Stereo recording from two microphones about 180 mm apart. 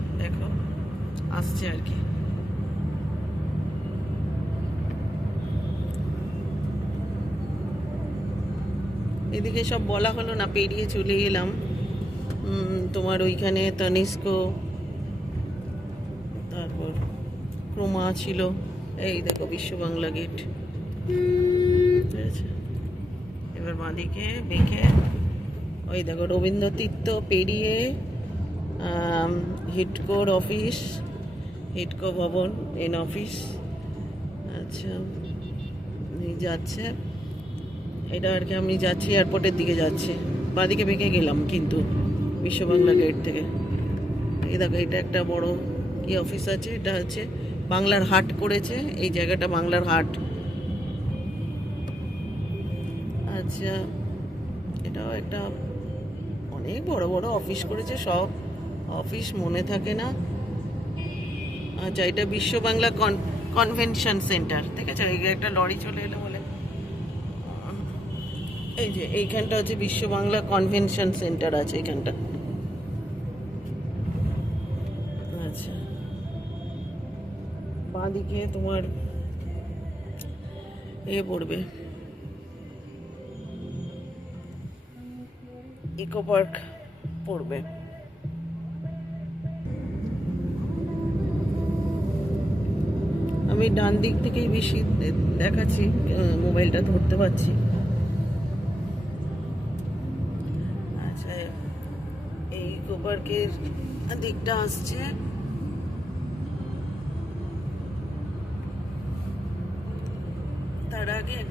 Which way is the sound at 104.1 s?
25° left (ahead or behind).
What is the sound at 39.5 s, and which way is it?
Speech, centre (ahead or behind).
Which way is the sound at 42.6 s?
30° left (ahead or behind).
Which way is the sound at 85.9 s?
10° left (ahead or behind).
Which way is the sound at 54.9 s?
20° left (ahead or behind).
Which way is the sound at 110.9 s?
15° left (ahead or behind).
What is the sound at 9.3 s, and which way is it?
Speech, centre (ahead or behind).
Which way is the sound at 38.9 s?
25° left (ahead or behind).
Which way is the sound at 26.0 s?
30° left (ahead or behind).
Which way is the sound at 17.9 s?
20° left (ahead or behind).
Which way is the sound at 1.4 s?
Centre (ahead or behind).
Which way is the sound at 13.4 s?
20° left (ahead or behind).